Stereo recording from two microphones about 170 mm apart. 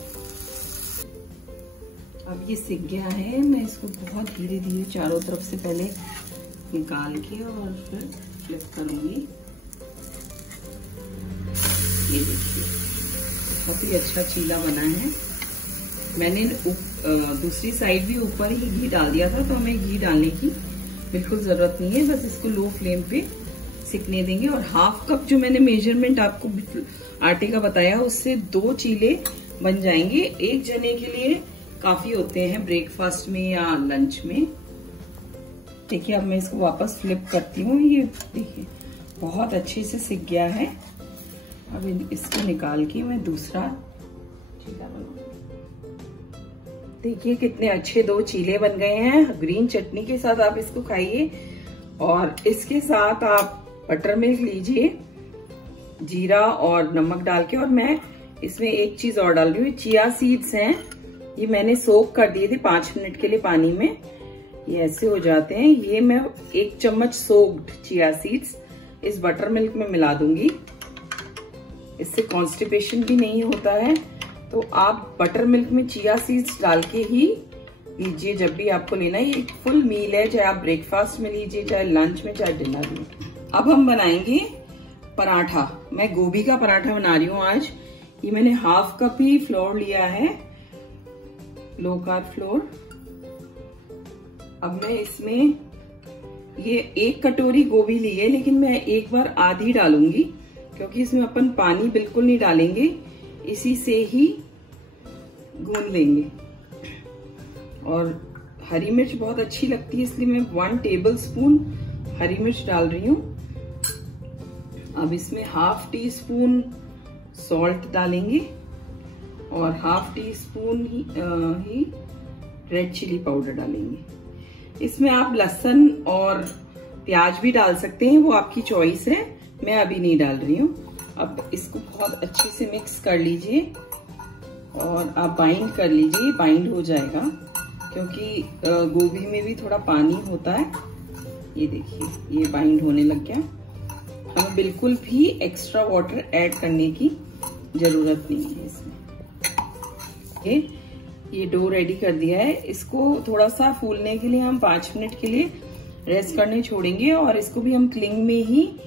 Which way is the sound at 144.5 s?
65° left (ahead or behind).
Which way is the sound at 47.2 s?
60° left (ahead or behind).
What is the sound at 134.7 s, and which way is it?
Speech, 65° left (ahead or behind).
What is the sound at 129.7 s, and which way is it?
Speech, 60° left (ahead or behind).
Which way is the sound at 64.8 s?
65° left (ahead or behind).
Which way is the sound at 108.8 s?
55° left (ahead or behind).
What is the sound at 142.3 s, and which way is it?
A woman's voice, 65° left (ahead or behind).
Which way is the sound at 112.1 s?
50° left (ahead or behind).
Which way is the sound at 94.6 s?
60° left (ahead or behind).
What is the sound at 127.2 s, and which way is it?
A woman's voice, 50° left (ahead or behind).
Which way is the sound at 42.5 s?
55° left (ahead or behind).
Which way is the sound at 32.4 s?
60° left (ahead or behind).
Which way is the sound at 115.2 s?
60° left (ahead or behind).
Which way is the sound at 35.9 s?
60° left (ahead or behind).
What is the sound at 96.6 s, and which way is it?
A woman's voice, 55° left (ahead or behind).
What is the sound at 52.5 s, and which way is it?
A woman's voice, 65° left (ahead or behind).